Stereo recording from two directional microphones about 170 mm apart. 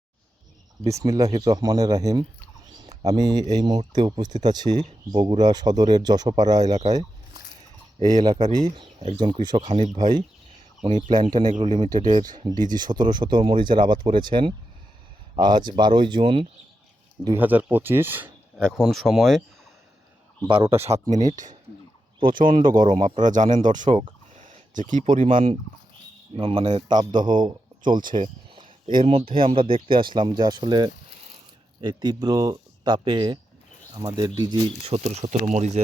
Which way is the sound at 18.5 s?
Centre (ahead or behind).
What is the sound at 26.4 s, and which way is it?
Speech, 30° right (ahead or behind).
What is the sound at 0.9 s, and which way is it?
Speech, 20° right (ahead or behind).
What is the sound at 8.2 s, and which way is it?
Speech, 25° right (ahead or behind).